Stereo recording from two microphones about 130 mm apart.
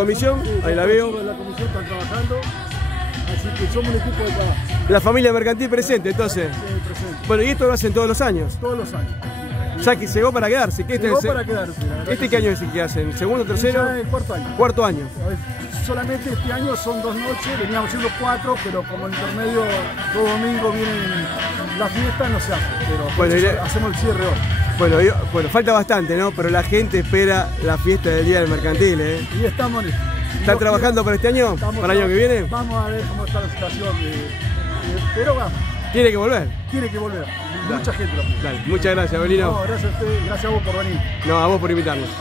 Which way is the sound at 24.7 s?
20° left (ahead or behind).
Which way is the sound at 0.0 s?
20° left (ahead or behind).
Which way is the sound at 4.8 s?
20° left (ahead or behind).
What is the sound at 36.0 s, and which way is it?
Speech, 10° left (ahead or behind).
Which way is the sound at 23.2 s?
15° left (ahead or behind).